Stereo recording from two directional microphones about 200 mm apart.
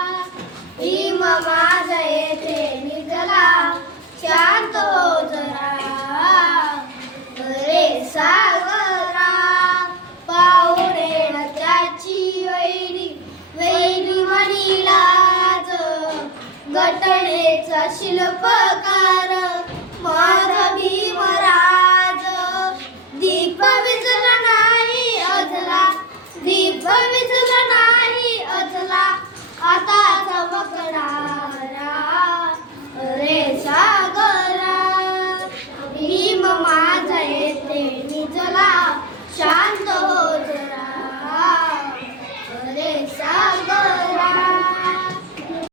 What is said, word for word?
भीम माझ येथे निघाला शांत हो जरा रे सागरा पाहुणे न त्याची वैरी वैरी म्हणीलाज घटनेचा शिल्पकार माझा भीमराज दीप विझला नाही अजला दीप विझला नाही अजला आता चमकणारा रे सागरा भीम माझा येथे निजला शांत हो जरा रे सागरा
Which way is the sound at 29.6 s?
20° left (ahead or behind).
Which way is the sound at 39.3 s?
15° left (ahead or behind).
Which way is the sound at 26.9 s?
20° left (ahead or behind).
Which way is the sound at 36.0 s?
20° left (ahead or behind).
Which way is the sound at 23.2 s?
15° left (ahead or behind).